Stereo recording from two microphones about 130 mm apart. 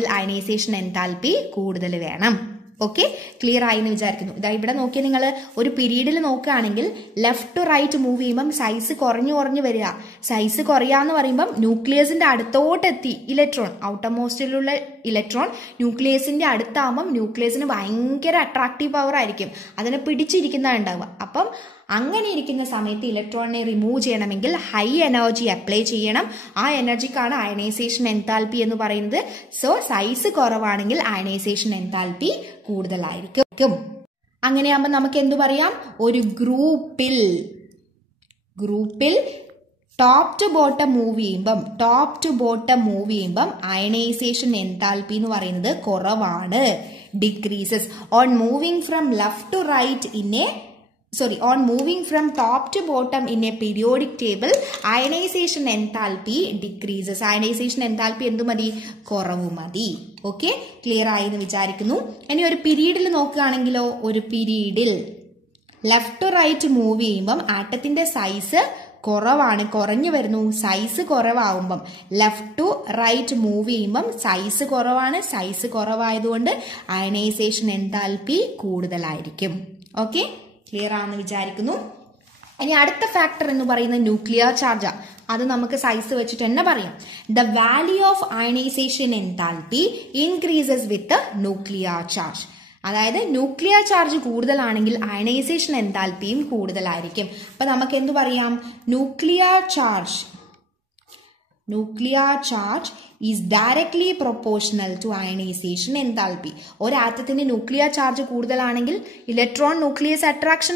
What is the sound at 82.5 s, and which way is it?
A woman's voice, 35° right (ahead or behind).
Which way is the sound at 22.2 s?
50° right (ahead or behind).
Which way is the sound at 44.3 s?
45° right (ahead or behind).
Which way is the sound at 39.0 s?
55° right (ahead or behind).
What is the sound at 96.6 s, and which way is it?
A woman's voice, 30° right (ahead or behind).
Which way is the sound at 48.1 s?
25° right (ahead or behind).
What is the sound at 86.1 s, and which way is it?
A woman's voice, 45° right (ahead or behind).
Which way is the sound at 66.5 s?
55° right (ahead or behind).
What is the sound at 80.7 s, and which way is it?
A woman's voice, 50° right (ahead or behind).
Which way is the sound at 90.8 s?
20° right (ahead or behind).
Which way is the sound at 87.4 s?
50° right (ahead or behind).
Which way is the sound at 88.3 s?
35° right (ahead or behind).